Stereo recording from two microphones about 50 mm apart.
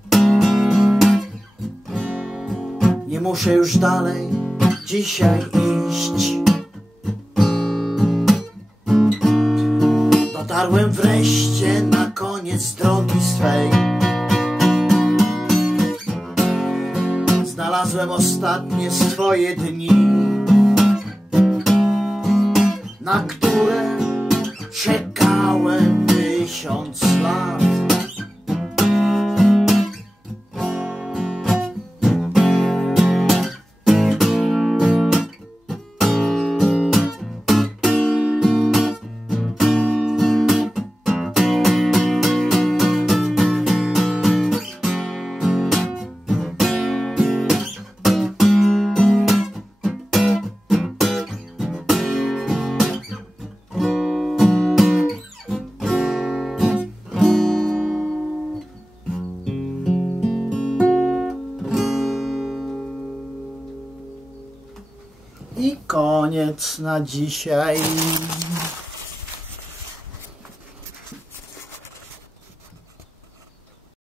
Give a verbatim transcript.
Nie muszę już dalej dzisiaj iść. Dotarłem wreszcie na koniec drogi swej. Znalazłem ostatnie swoje dni, na które czekałem tysiąc lat. I koniec na dzisiaj.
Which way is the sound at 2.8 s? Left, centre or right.
Centre.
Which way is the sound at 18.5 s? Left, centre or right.
Centre.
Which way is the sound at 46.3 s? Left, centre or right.
Centre.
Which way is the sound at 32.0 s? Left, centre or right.
Centre.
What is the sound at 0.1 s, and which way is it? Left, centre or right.
Music, centre.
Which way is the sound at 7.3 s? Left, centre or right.
Centre.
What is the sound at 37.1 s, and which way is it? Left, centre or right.
Music, centre.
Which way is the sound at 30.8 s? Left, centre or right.
Right.